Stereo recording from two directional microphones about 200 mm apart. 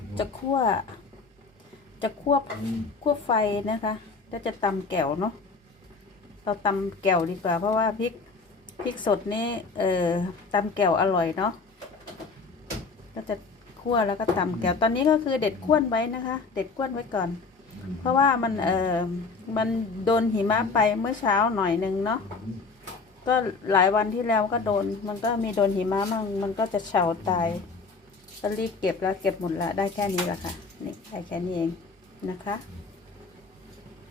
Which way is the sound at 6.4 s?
25° left (ahead or behind).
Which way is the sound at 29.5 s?
20° left (ahead or behind).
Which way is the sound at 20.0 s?
20° left (ahead or behind).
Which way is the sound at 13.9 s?
25° left (ahead or behind).